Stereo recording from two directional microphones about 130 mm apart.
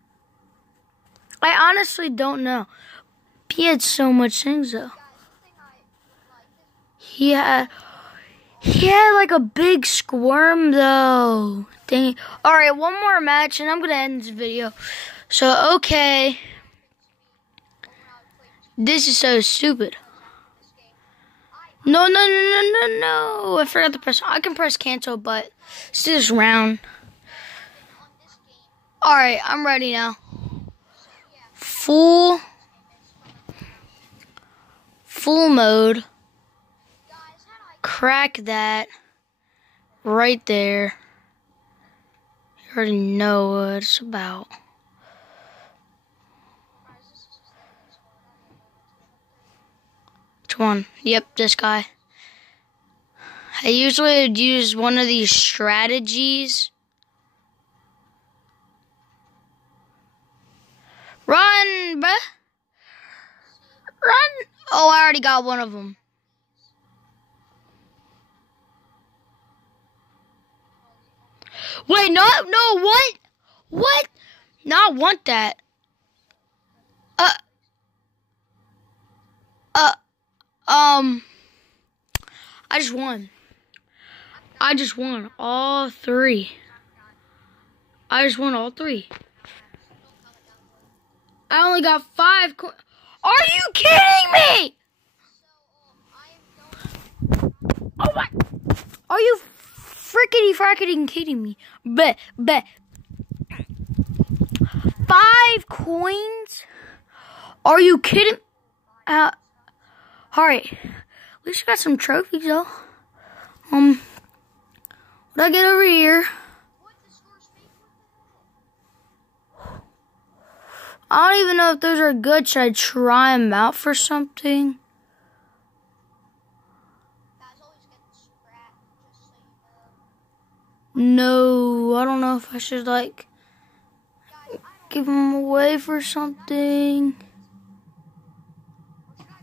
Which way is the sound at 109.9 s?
10° left (ahead or behind).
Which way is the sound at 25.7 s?
5° right (ahead or behind).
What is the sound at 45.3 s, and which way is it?
Snort, 5° left (ahead or behind).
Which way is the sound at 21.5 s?
10° left (ahead or behind).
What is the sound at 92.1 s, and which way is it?
Speech, 10° left (ahead or behind).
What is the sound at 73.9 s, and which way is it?
Speech, 45° right (ahead or behind).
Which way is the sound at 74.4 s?
20° right (ahead or behind).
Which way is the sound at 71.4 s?
10° right (ahead or behind).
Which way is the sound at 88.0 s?
5° left (ahead or behind).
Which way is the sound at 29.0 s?
Centre (ahead or behind).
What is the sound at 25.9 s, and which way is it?
Speech, 20° right (ahead or behind).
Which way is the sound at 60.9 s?
5° left (ahead or behind).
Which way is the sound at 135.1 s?
Centre (ahead or behind).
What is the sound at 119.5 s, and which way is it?
Snort, 20° left (ahead or behind).